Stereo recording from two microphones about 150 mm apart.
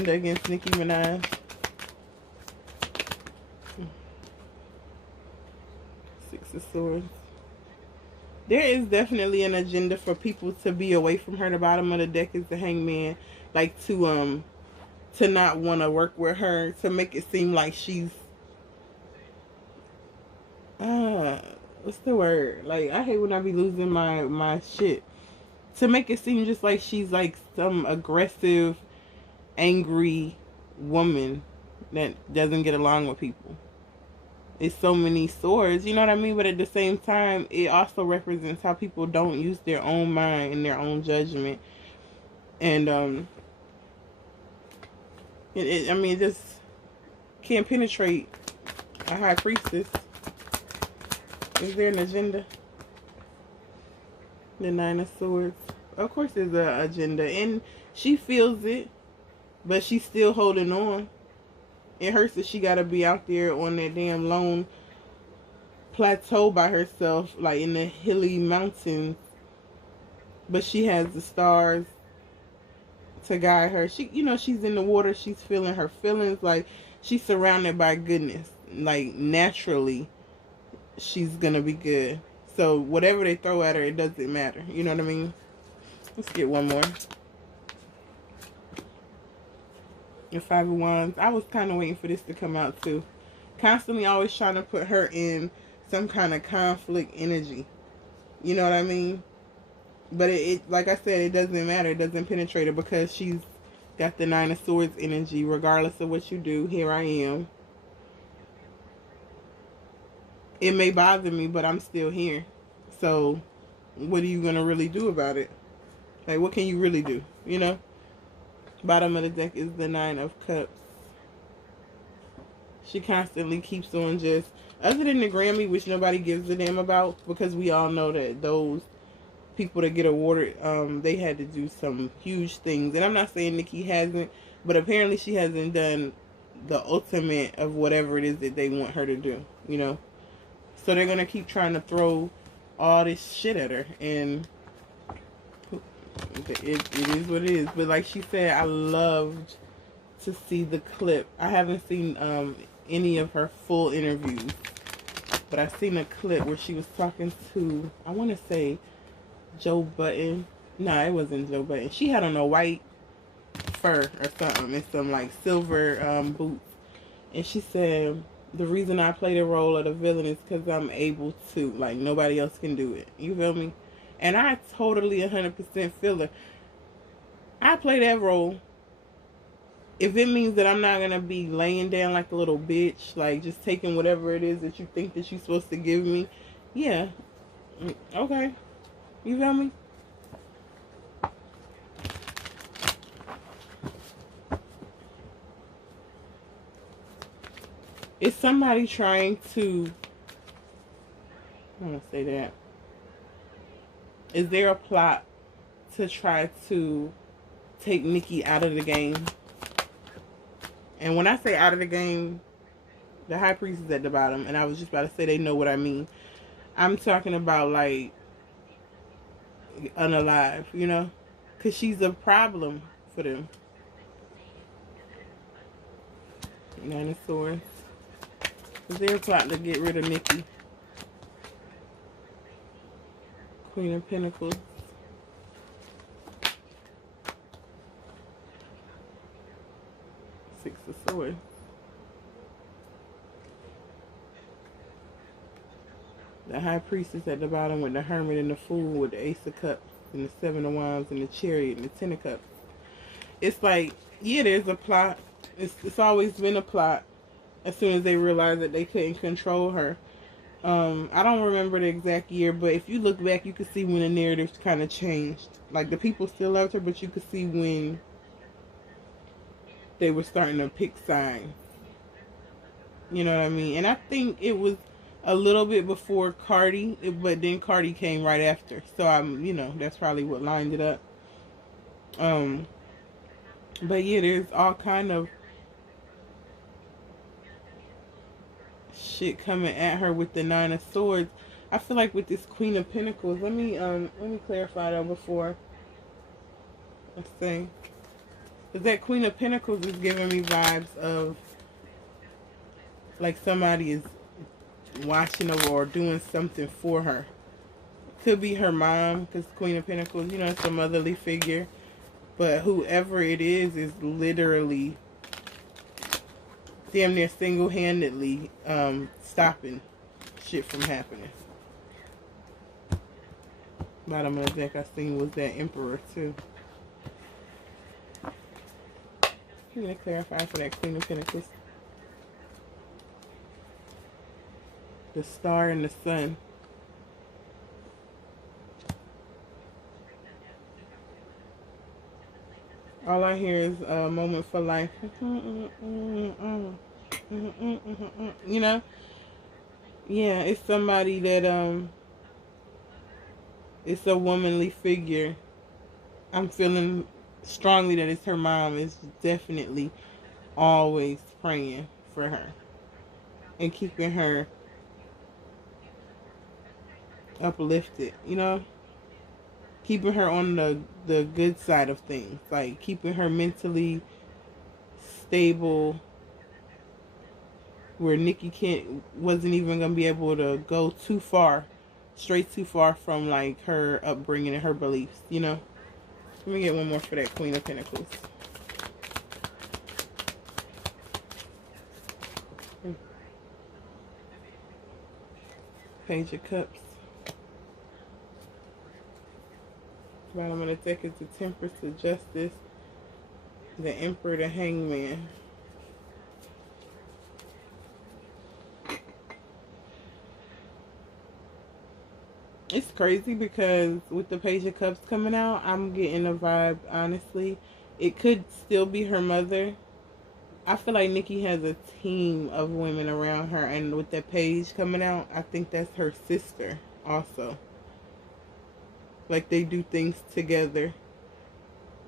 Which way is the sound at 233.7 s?
55° left (ahead or behind).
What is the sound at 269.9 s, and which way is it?
Speech, 45° left (ahead or behind).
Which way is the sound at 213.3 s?
55° left (ahead or behind).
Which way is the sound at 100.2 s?
50° left (ahead or behind).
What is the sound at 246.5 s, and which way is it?
Speech, 55° left (ahead or behind).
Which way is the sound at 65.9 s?
45° left (ahead or behind).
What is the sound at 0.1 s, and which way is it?
Speech, 55° left (ahead or behind).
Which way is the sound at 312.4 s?
55° left (ahead or behind).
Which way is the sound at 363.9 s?
50° left (ahead or behind).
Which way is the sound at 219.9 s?
55° left (ahead or behind).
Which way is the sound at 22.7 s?
45° left (ahead or behind).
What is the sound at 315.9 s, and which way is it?
Scissors, 10° left (ahead or behind).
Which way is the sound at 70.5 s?
45° left (ahead or behind).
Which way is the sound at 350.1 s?
45° left (ahead or behind).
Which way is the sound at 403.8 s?
50° left (ahead or behind).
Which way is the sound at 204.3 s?
55° left (ahead or behind).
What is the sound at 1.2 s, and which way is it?
Shuffling cards, 10° left (ahead or behind).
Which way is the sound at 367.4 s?
50° left (ahead or behind).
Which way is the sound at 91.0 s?
55° left (ahead or behind).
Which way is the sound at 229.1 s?
60° left (ahead or behind).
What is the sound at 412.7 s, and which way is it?
Speech, 40° left (ahead or behind).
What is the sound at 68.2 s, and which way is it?
Speech, 45° left (ahead or behind).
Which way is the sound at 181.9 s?
50° left (ahead or behind).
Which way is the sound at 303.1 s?
55° left (ahead or behind).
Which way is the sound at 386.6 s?
60° left (ahead or behind).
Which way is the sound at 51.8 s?
50° left (ahead or behind).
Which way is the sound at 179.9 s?
55° left (ahead or behind).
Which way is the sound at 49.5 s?
20° left (ahead or behind).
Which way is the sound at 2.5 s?
10° left (ahead or behind).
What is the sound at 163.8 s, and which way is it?
Speech, 60° left (ahead or behind).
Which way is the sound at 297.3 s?
50° left (ahead or behind).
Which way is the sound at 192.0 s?
5° left (ahead or behind).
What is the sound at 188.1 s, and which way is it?
Speech, 50° left (ahead or behind).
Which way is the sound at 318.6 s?
55° left (ahead or behind).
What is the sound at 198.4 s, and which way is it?
Speech, 50° left (ahead or behind).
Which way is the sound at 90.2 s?
60° left (ahead or behind).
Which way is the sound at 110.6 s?
50° left (ahead or behind).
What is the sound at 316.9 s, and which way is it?
Speech, 55° left (ahead or behind).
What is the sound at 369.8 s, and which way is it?
Speech, 50° left (ahead or behind).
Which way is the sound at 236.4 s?
10° left (ahead or behind).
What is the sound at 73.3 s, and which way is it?
Speech, 45° left (ahead or behind).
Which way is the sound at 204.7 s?
55° left (ahead or behind).